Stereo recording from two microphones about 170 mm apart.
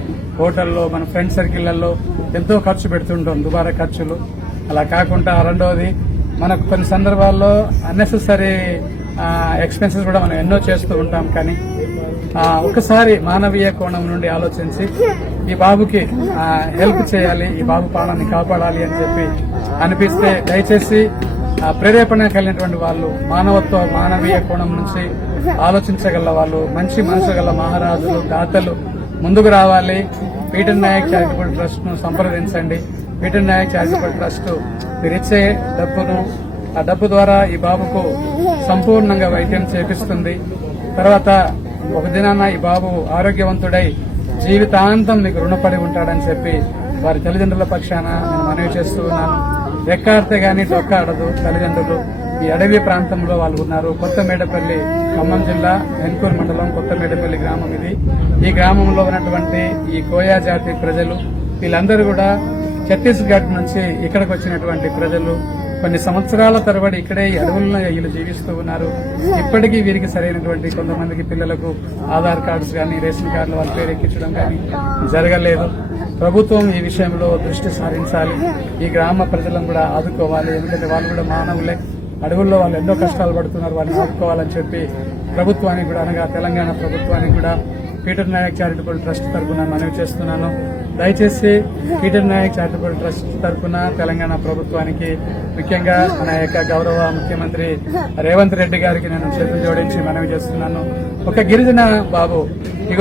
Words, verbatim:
హోటల్లో మన ఫ్రెండ్ సర్కిళ్లలో ఎంతో ఖర్చు పెడుతుంటాం, దుబారా ఖర్చులు. అలా కాకుండా రెండవది మనకు కొన్ని సందర్భాల్లో అన్నెసెసరీ ఎక్స్పెన్సెస్ కూడా మనం ఎన్నో చేస్తూ ఉంటాం. కానీ ఒకసారి మానవీయ కోణం నుండి ఆలోచించి ఈ బాబుకి హెల్ప్ చేయాలి, ఈ బాబు ప్రాణాన్ని కాపాడాలి అని చెప్పి అనిపిస్తే దయచేసి ప్రేరేపణ కలిగినటువంటి వాళ్ళు, మానవత్వ మానవీయ కోణం నుంచి ఆలోచించగల వాళ్ళు, మంచి మనసు గల మహారాజులు, దాతలు ముందుకు రావాలి. పీటర్ నాయక్ చారిటబుల్ ట్రస్ట్ ను సంప్రదించండి. పీటర్ నాయక్ చారిటబుల్ ట్రస్ట్ మీరిచ్చే డబ్బును, ఆ డబ్బు ద్వారా ఈ బాబుకు సంపూర్ణంగా వైద్యం చేపిస్తుంది. తర్వాత ఒక దినాన ఈ బాబు ఆరోగ్యవంతుడై జీవితాంతం మీకు రుణపడి ఉంటాడని చెప్పి వారి తల్లిదండ్రుల పక్షాన నేను మనవి చేస్తూ ఉన్నాను. రెక్కాడితే గాని డొక్కాడదు తల్లిదండ్రులు. ఈ అడవి ప్రాంతంలో వాళ్ళు ఉన్నారు. కొత్తమేడపల్లి, ఖమ్మం జిల్లా వెన్కూరు మండలం కొత్తమేడపల్లి గ్రామం ఇది. ఈ గ్రామంలో ఉన్నటువంటి ఈ కోయా జాతి ప్రజలు వీళ్ళందరూ కూడా ఛత్తీస్గఢ్ నుంచి ఇక్కడికి వచ్చినటువంటి ప్రజలు. కొన్ని సంవత్సరాల తరబడి ఇక్కడే ఈ అడవుల్లో వీళ్ళు జీవిస్తూ ఉన్నారు. ఇప్పటికీ వీరికి సరైనటువంటి కొంతమందికి పిల్లలకు ఆధార్ కార్డ్స్ కానీ రేషన్ కార్డులు వాళ్ళ పేరు ఎక్కించడం కానీ జరగలేదు. ప్రభుత్వం ఈ విషయంలో దృష్టి సారించాలి. ఈ గ్రామ ప్రజలను కూడా ఆదుకోవాలి. ఎందుకంటే వాళ్ళు కూడా మానవులే. అడవుల్లో వాళ్ళు ఎన్నో కష్టాలు పడుతున్నారు, వాళ్ళని ఆదుకోవాలని చెప్పి ప్రభుత్వానికి కూడా, అనగా తెలంగాణ ప్రభుత్వానికి కూడా పీటర్ నాయక్ చారిటబుల్ ట్రస్ట్ తరఫున మనవి చేస్తున్నాను. దయచేసి పీటర్ నాయక్ చారిటబుల్ ట్రస్ట్ తరఫున తెలంగాణ ప్రభుత్వానికి, ముఖ్యంగా మన యొక్క గౌరవ ముఖ్యమంత్రి రేవంత్ రెడ్డి గారికి నేను చేతులు జోడించి మనవి చేస్తున్నాను. ఒక గిరిజన బాబు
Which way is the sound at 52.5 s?
10° left (ahead or behind).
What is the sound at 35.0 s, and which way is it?
Speech, 15° left (ahead or behind).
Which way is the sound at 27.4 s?
20° left (ahead or behind).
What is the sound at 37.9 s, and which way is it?
Baby cry, 20° right (ahead or behind).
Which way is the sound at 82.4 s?
15° left (ahead or behind).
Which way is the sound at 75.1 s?
15° left (ahead or behind).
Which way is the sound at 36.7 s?
10° left (ahead or behind).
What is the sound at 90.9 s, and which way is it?
A man's voice, 10° left (ahead or behind).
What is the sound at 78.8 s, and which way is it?
A man's voice, 10° left (ahead or behind).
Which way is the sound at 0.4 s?
15° left (ahead or behind).